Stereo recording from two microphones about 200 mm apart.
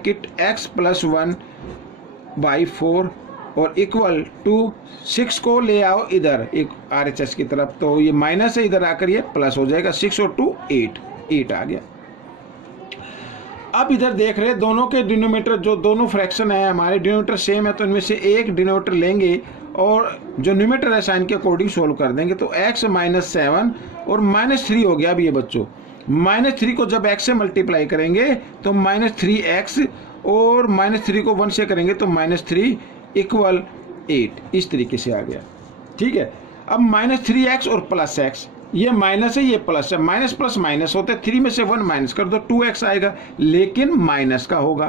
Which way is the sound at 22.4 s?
50° left (ahead or behind).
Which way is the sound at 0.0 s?
50° left (ahead or behind).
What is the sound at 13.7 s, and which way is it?
A man's voice, 35° left (ahead or behind).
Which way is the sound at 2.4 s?
50° left (ahead or behind).